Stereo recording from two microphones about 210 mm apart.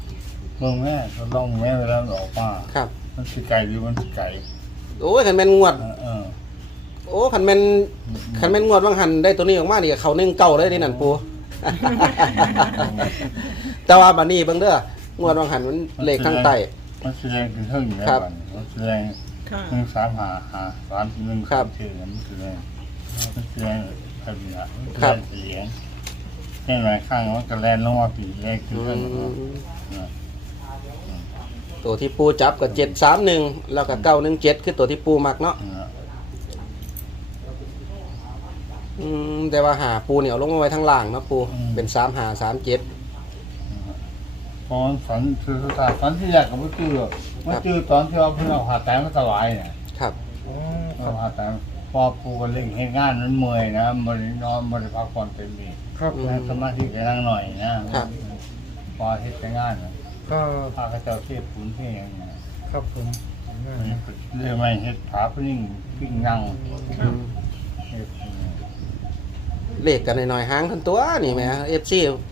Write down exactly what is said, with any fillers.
เมืองแม่เขาต้องแม่เวลาออกมาครับมันสิไก่หรือมันสิไก่โอ้ยขันแมนงวดเออโอ้ขันแมนขันแมนงวดบางหันได้ตัวนี้ออกมาเนี่ยเขานึ่งเก่าเลยนี่นั่นปูแต่ว่าบัดนี้เบิ่งเด้องวดบางหันมันเลขข้างใต้มันแสดงถึงเท่าอยู่แล้วมันแสดงหนึ่งสามหาหาสามหนึ่งสามสี่มันแสดงมันแสดงแบบนี้ครับเสียงแค่ไหนข้างมันกระแลนลงมาปีแรกคือเรื่องตัวที่ปูจับกับเจ็ดสามหนึ่งแล้วกับเก้าหนึ่งเจ็ดคือตัวที่ปูมักเนาะอืมแต่ว่าหาปูเนี่ยลงมาไว้ทั้งล่างนะปูเป็นสามหาสามเจ็ดพอฝันคือสถานฝันที่แรกกับมันจืดมันจืดตอนที่เราเพิ่งเอาผ่าแต้มมาถวายเนี่ยครับเอาผ่าแต้มพอปูกันเล่นให้งานนั้นเมื่อยนะมันนอนมันพักผ่อนเต็มที่ครับสมาธิจะนั่งหน่อยนะครับพอที่จะงานก็พากระเจ้าเทพขุนเที่ยงครับผมเรื่องไม่เฮ็ดผาปิ้งปิ้งนั่งเลขกันหน่อยๆหางทันตัวนี่ไหมเอฟซี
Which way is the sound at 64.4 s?
25° left (ahead or behind).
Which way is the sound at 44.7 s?
20° left (ahead or behind).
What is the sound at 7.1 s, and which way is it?
Speech, 25° left (ahead or behind).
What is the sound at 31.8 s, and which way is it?
Speech, 25° left (ahead or behind).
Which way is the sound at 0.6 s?
25° left (ahead or behind).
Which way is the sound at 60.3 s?
50° left (ahead or behind).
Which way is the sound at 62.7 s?
45° left (ahead or behind).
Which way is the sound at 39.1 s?
25° left (ahead or behind).